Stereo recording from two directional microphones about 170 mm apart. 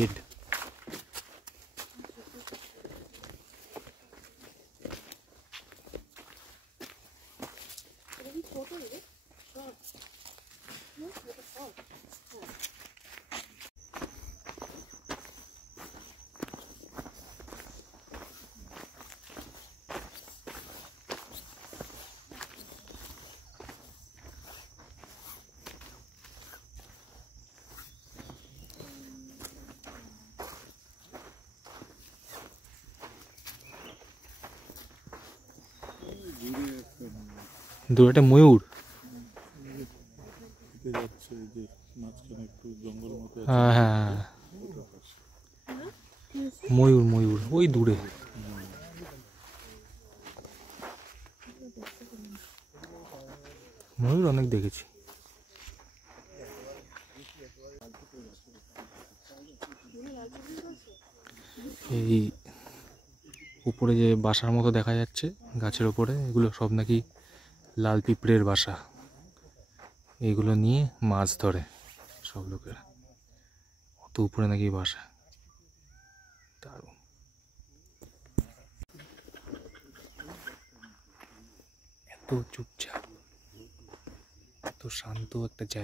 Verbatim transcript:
দুটো ময়ূর হ্যাঁ হ্যাঁ ময়ূর ময়ূর ওই দূরে ময়ূর অনেক দেখেছি। এই উপরে যে বাসার মতো দেখা যাচ্ছে গাছের উপরে, এগুলো সব নাকি লাল পিঁপড়ের বাসা। এইগুলো নিয়ে মাছ ধরে সব লোকেরা, অত উপরে নাকি বাসা। দারুণ। এত চুপচাপ, এত শান্ত একটা জায়গা।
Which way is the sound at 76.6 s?
5° right (ahead or behind).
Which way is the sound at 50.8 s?
10° right (ahead or behind).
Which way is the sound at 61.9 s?
Centre (ahead or behind).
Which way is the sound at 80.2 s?
20° right (ahead or behind).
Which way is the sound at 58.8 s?
20° right (ahead or behind).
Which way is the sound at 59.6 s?
25° right (ahead or behind).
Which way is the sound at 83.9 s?
30° right (ahead or behind).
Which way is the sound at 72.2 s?
5° right (ahead or behind).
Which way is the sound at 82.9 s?
15° right (ahead or behind).